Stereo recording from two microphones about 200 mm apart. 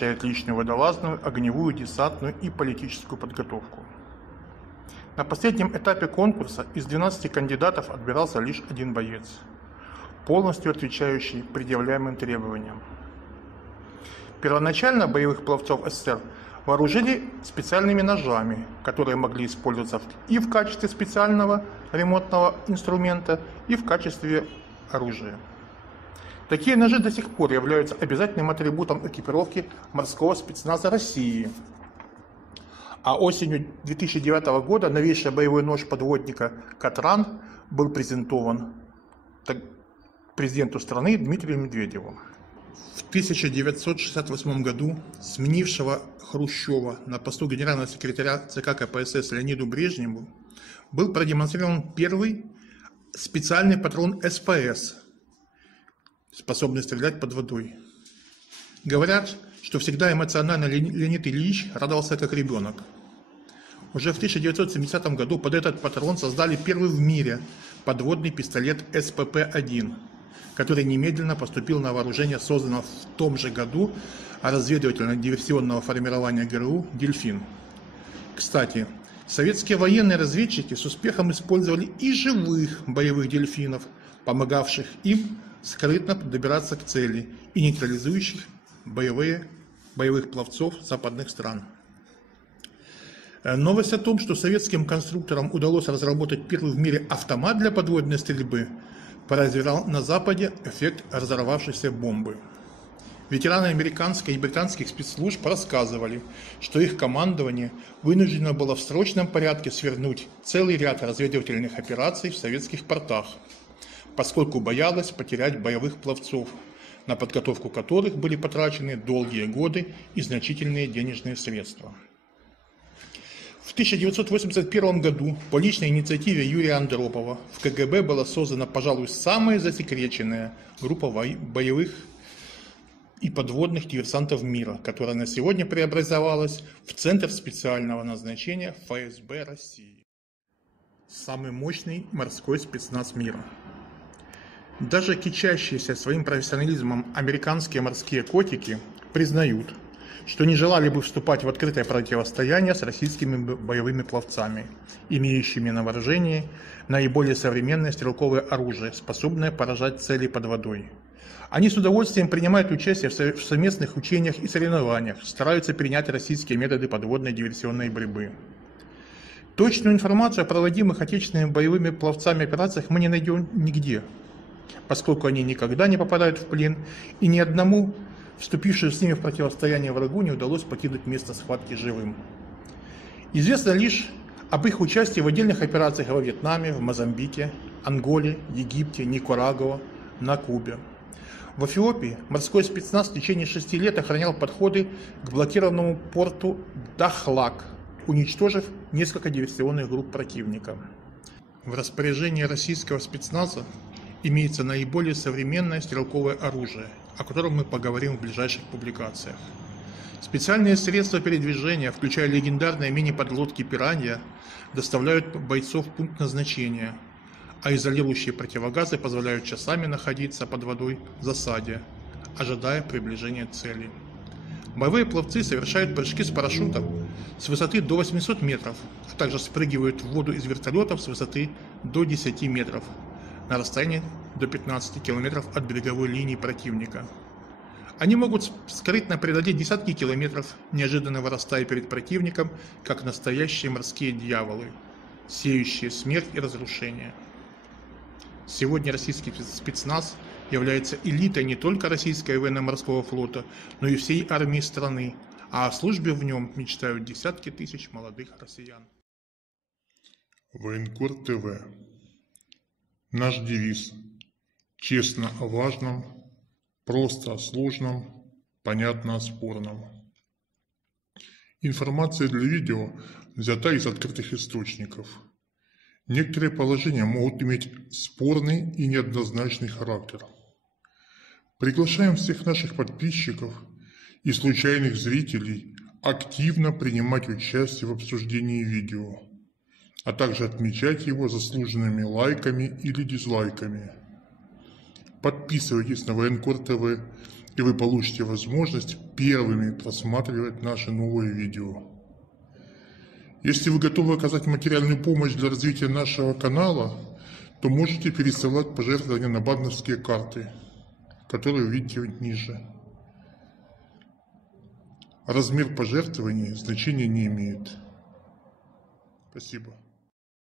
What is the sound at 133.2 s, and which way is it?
A man's voice, centre (ahead or behind).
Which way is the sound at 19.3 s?
5° left (ahead or behind).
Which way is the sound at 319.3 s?
5° left (ahead or behind).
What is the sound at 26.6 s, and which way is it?
A man's voice, 5° left (ahead or behind).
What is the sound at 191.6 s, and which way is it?
A man's voice, 5° left (ahead or behind).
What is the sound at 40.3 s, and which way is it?
A man's voice, 5° right (ahead or behind).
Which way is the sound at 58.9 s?
5° right (ahead or behind).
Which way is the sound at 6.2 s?
5° left (ahead or behind).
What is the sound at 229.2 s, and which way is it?
A man's voice, centre (ahead or behind).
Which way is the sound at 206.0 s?
Centre (ahead or behind).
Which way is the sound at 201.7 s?
Centre (ahead or behind).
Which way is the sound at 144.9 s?
5° right (ahead or behind).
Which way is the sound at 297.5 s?
5° left (ahead or behind).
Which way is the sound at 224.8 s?
Centre (ahead or behind).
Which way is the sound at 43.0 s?
5° right (ahead or behind).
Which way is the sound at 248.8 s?
Centre (ahead or behind).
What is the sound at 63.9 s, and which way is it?
A man's voice, 5° right (ahead or behind).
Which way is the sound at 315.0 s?
5° left (ahead or behind).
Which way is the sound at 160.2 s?
5° left (ahead or behind).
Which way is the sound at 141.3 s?
5° right (ahead or behind).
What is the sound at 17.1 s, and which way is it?
A man's voice, 35° right (ahead or behind).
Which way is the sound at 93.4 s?
5° right (ahead or behind).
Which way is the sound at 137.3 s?
5° left (ahead or behind).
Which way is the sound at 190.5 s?
25° left (ahead or behind).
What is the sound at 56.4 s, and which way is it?
A man's voice, 5° right (ahead or behind).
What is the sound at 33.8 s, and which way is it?
Speech, 25° left (ahead or behind).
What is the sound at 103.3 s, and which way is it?
A man's voice, 5° right (ahead or behind).